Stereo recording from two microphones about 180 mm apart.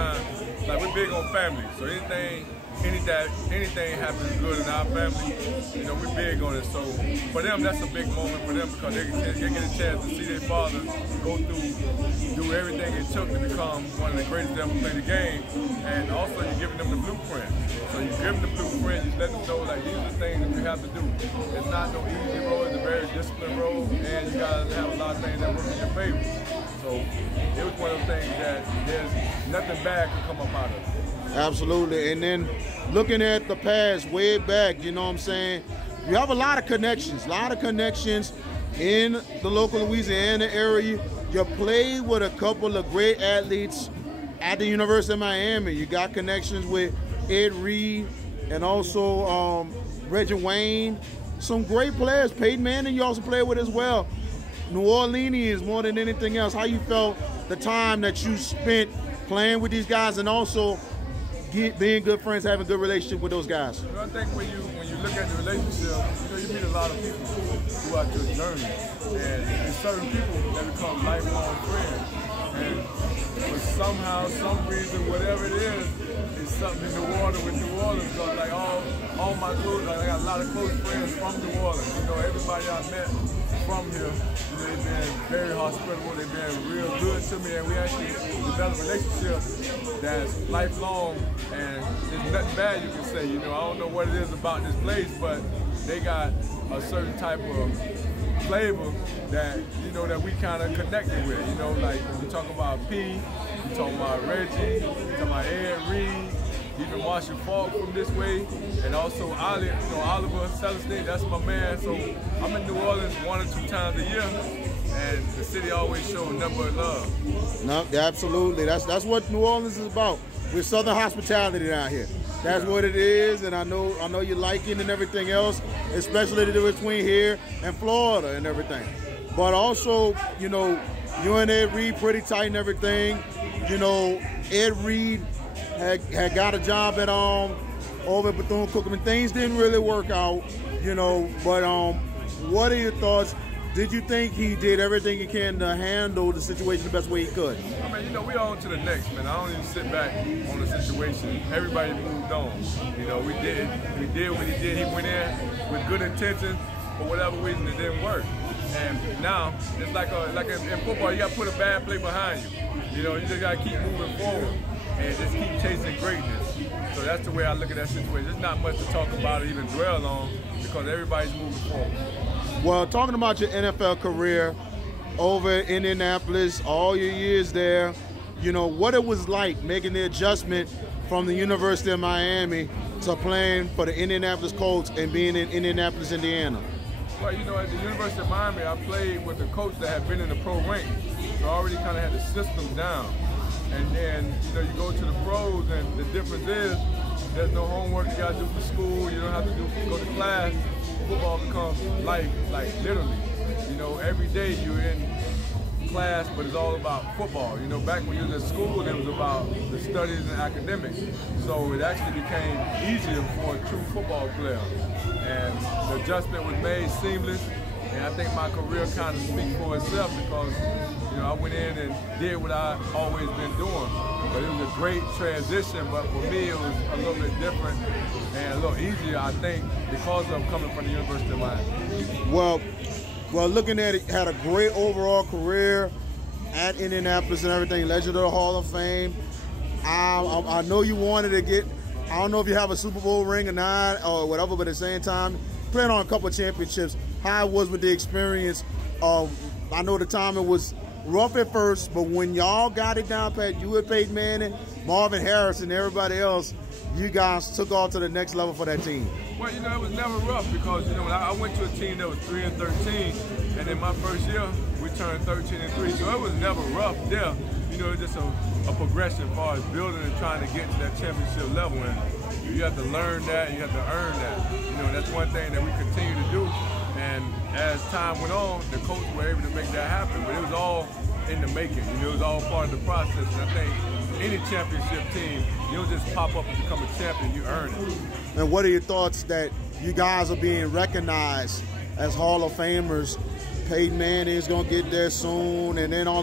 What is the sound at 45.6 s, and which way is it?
Speech, centre (ahead or behind).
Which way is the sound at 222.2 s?
Centre (ahead or behind).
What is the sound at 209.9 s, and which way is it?
Speech, 5° left (ahead or behind).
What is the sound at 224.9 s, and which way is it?
Speech, centre (ahead or behind).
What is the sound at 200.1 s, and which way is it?
A man's voice, 5° left (ahead or behind).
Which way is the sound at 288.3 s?
15° left (ahead or behind).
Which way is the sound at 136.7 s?
10° left (ahead or behind).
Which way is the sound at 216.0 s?
Centre (ahead or behind).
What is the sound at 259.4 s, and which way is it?
Speech, 5° left (ahead or behind).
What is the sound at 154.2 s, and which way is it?
Speech, 10° left (ahead or behind).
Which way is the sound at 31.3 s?
Centre (ahead or behind).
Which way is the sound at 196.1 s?
5° left (ahead or behind).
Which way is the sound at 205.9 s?
Centre (ahead or behind).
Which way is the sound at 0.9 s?
5° left (ahead or behind).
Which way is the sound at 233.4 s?
10° left (ahead or behind).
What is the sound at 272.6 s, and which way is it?
Speech, 10° left (ahead or behind).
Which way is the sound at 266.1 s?
5° left (ahead or behind).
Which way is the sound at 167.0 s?
10° left (ahead or behind).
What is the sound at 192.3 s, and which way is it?
A man's voice, 5° left (ahead or behind).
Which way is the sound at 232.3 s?
Centre (ahead or behind).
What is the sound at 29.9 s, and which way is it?
A man's voice, centre (ahead or behind).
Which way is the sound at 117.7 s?
Centre (ahead or behind).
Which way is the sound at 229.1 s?
Centre (ahead or behind).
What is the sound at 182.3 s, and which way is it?
A man's voice, centre (ahead or behind).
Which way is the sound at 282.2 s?
10° left (ahead or behind).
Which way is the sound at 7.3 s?
5° left (ahead or behind).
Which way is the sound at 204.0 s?
5° left (ahead or behind).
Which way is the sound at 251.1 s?
20° left (ahead or behind).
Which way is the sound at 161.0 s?
10° left (ahead or behind).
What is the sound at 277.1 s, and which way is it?
Speech, 10° left (ahead or behind).